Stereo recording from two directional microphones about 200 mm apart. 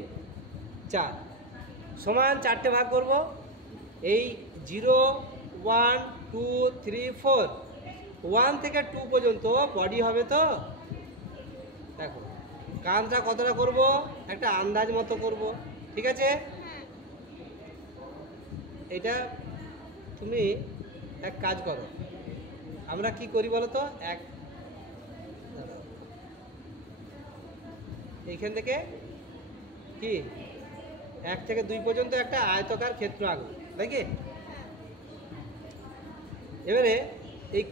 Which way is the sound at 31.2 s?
45° right (ahead or behind).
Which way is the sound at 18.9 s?
45° right (ahead or behind).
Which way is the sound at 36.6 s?
45° right (ahead or behind).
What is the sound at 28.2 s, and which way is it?
Speech, 45° right (ahead or behind).